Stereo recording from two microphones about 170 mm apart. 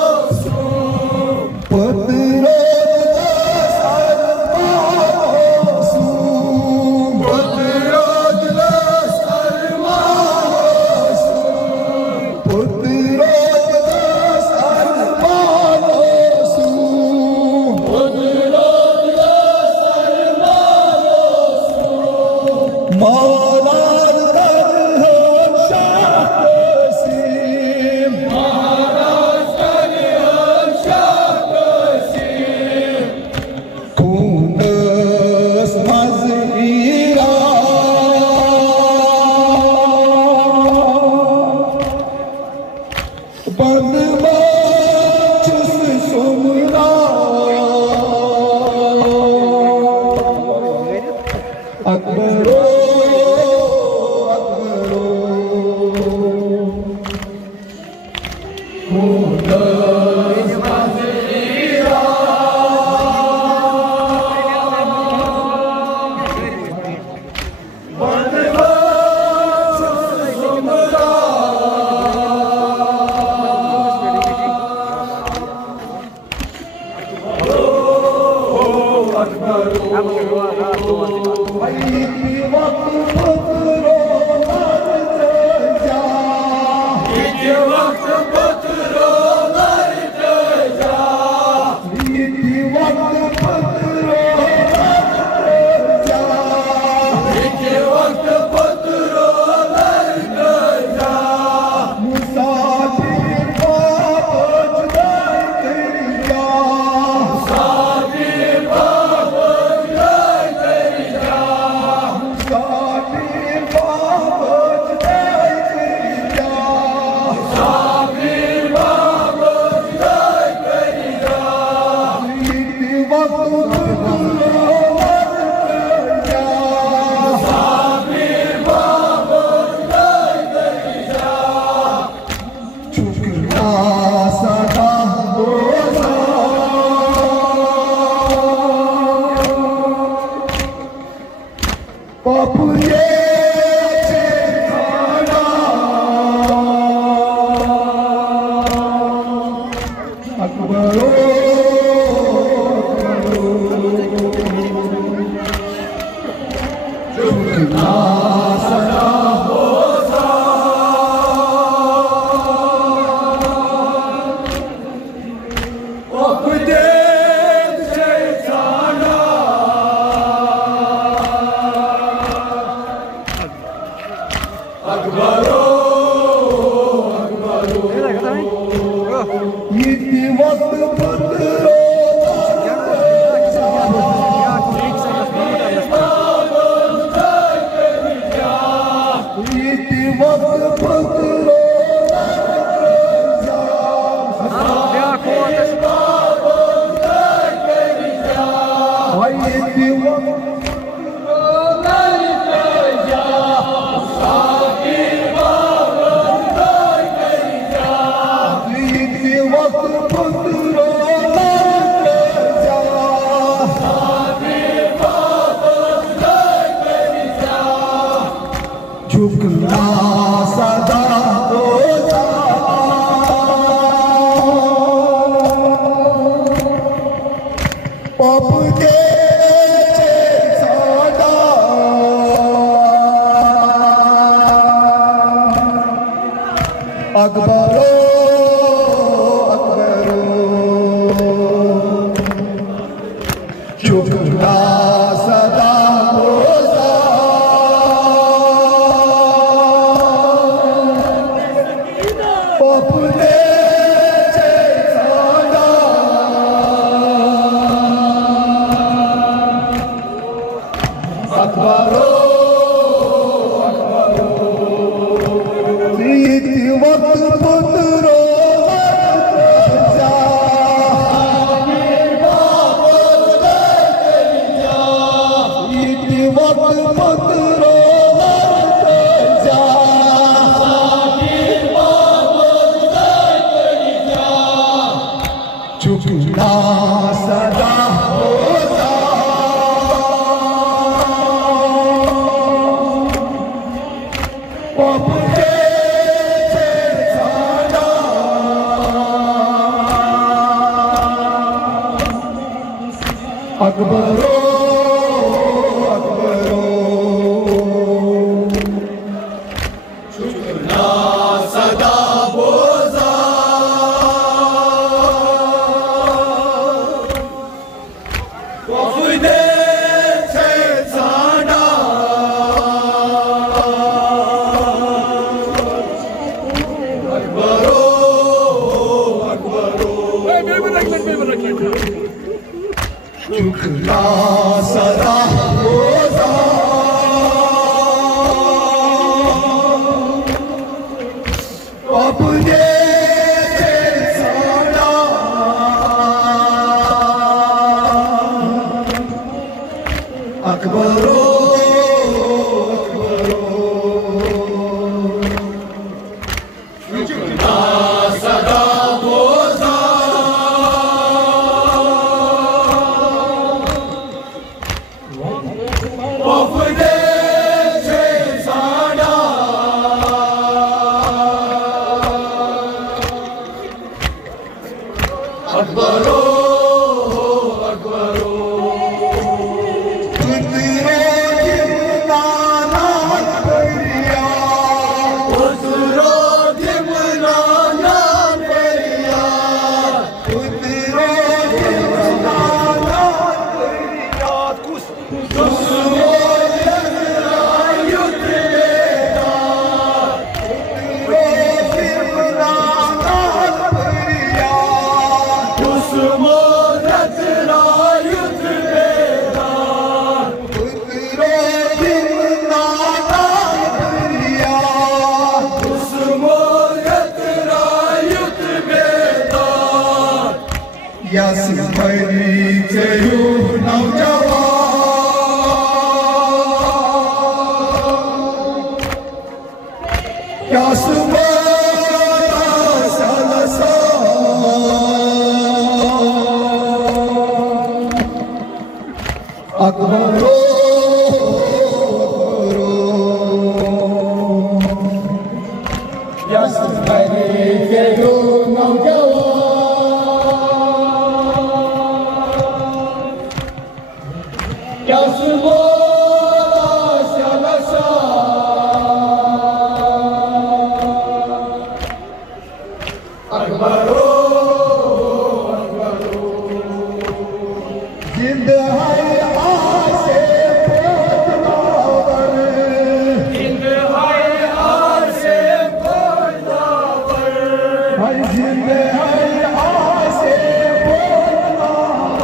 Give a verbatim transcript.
चुपता सदा होता अपने सदा अकबरो अकबरो वक्त पुत्रो चुपता सदा होता अपने सदा अकबरो अकबरो चुपता सदा होता चुपता सदा होता अपने सदा अकबरो अकबरो चुपता सदा होता अकबरो अकबरो पुत्रो जिमनानाथ परिया पुत्रो जिमनानाथ परिया पुत्रो जिमनानाथ परिया कुसुमो जगरायुत वेदा पुत्रो जिमनानाथ परिया कुसुमो रचनायुत वेदा पुत्रो जिमनानाथ परिया कुसुमो रचनायुत वेदा यस परिचयो नौजवान यस अकबरो यस परिचयो नौजवान यस मोलसा अकबरो अकबरो जिंद है जिंद है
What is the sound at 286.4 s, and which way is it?
Music, 35° left (ahead or behind).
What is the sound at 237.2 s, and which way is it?
Music, 60° left (ahead or behind).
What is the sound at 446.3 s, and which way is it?
Chant, 25° right (ahead or behind).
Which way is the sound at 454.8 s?
30° right (ahead or behind).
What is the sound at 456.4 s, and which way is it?
Chant, 35° right (ahead or behind).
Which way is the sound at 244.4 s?
55° left (ahead or behind).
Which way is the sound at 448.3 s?
35° right (ahead or behind).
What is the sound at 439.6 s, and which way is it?
Music, 30° right (ahead or behind).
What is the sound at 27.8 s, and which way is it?
Chant, 40° right (ahead or behind).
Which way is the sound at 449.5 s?
35° right (ahead or behind).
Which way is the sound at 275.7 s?
40° left (ahead or behind).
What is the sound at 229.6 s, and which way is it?
Music, 55° left (ahead or behind).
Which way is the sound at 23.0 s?
40° right (ahead or behind).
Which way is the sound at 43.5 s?
40° right (ahead or behind).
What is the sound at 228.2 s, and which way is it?
Music, 55° left (ahead or behind).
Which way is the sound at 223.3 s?
40° left (ahead or behind).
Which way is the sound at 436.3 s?
20° right (ahead or behind).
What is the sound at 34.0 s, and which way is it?
Music, 40° right (ahead or behind).